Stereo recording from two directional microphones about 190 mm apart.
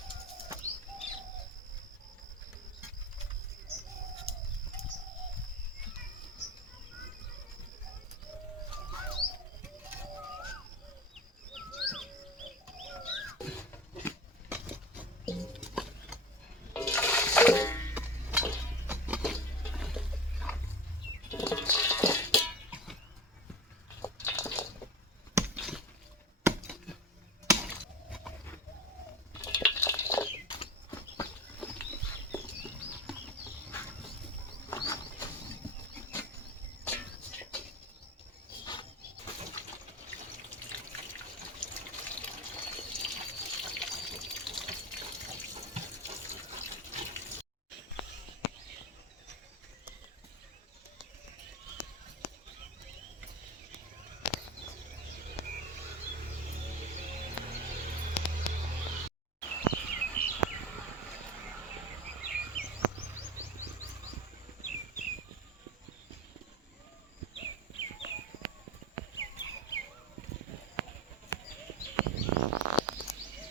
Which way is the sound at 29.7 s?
15° left (ahead or behind).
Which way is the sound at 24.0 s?
15° left (ahead or behind).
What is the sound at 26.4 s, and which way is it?
Chop, 15° right (ahead or behind).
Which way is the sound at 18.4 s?
10° right (ahead or behind).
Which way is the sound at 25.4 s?
15° right (ahead or behind).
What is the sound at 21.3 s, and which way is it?
Music, 10° left (ahead or behind).